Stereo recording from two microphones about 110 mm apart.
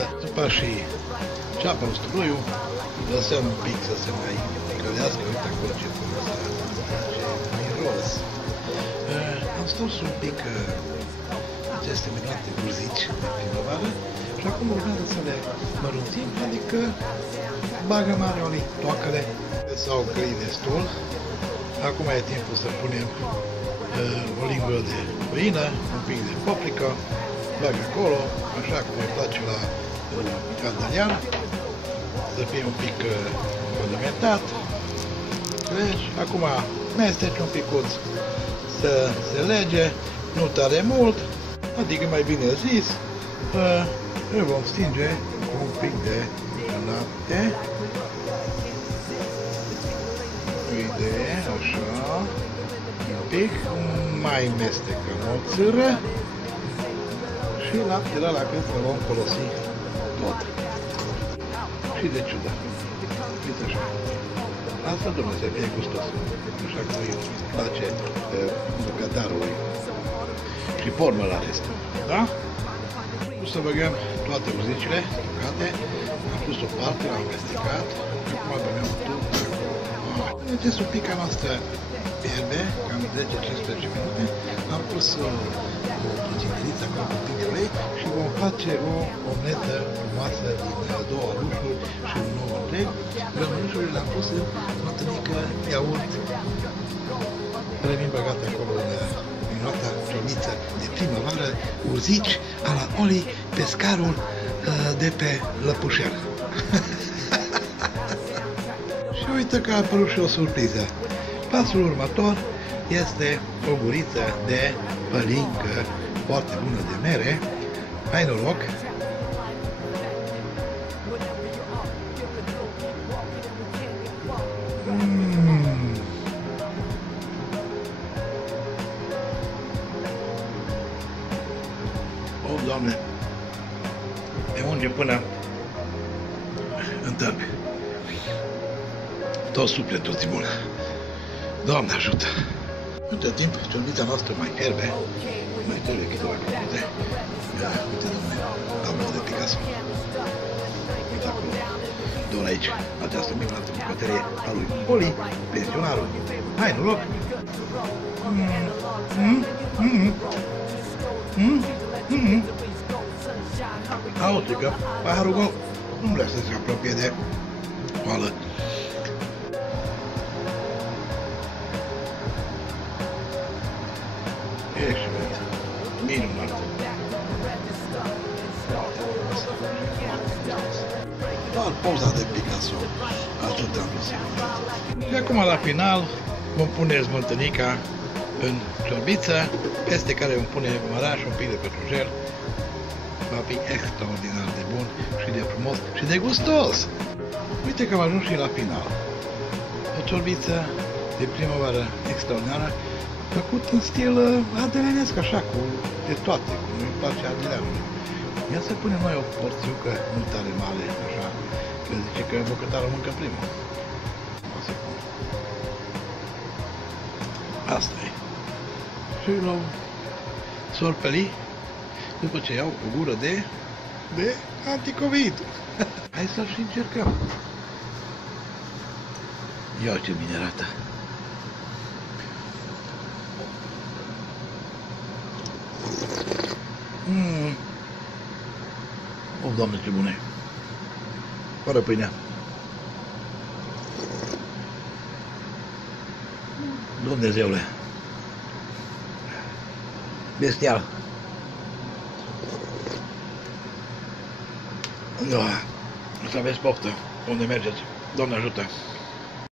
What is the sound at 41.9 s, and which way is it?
Speech, 15° right (ahead or behind).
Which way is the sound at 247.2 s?
Centre (ahead or behind).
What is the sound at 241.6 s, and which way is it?
Speech, centre (ahead or behind).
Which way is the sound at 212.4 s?
5° right (ahead or behind).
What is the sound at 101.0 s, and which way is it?
Music, centre (ahead or behind).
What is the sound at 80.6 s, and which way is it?
Speech, 5° right (ahead or behind).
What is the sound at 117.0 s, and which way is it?
Speech, 10° left (ahead or behind).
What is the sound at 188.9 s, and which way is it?
Speech, 5° right (ahead or behind).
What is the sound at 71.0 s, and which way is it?
Speech, 5° right (ahead or behind).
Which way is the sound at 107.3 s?
Centre (ahead or behind).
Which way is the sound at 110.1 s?
15° left (ahead or behind).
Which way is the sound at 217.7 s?
5° right (ahead or behind).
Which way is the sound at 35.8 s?
Centre (ahead or behind).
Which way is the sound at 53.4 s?
10° right (ahead or behind).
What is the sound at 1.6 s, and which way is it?
Speech, 10° right (ahead or behind).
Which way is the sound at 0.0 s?
10° right (ahead or behind).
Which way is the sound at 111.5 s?
Centre (ahead or behind).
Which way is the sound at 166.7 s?
5° left (ahead or behind).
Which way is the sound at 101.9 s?
Centre (ahead or behind).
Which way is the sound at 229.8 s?
10° right (ahead or behind).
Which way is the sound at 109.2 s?
Centre (ahead or behind).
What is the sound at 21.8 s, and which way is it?
Speech, centre (ahead or behind).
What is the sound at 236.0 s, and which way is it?
Purr, centre (ahead or behind).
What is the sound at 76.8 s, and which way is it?
Speech, centre (ahead or behind).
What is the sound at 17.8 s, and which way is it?
Speech, 10° right (ahead or behind).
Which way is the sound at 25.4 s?
5° right (ahead or behind).